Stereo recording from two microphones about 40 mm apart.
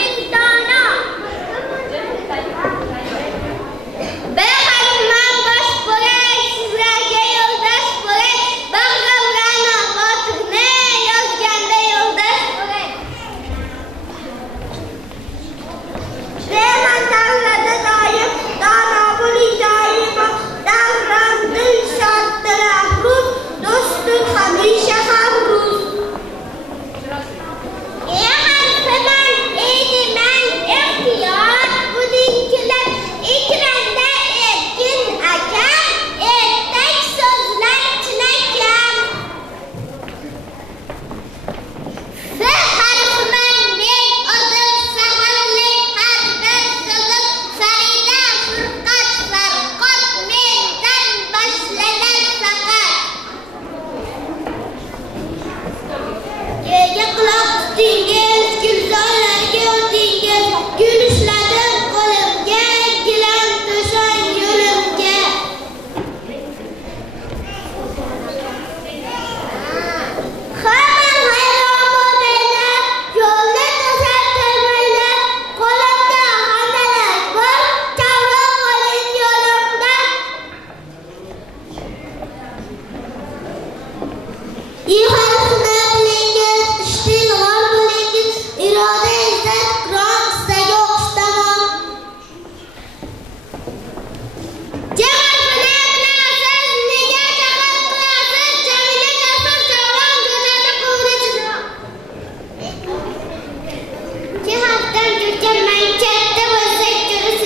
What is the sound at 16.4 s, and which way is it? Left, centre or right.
Child singing, right.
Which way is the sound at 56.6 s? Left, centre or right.
Centre.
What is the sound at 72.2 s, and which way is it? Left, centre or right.
Child singing, centre.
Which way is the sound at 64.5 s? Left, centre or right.
Centre.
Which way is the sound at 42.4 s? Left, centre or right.
Right.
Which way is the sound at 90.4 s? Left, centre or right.
Centre.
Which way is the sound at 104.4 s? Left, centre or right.
Centre.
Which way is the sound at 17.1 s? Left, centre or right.
Centre.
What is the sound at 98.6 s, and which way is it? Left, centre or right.
Child singing, centre.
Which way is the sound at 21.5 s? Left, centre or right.
Centre.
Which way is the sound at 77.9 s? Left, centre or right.
Centre.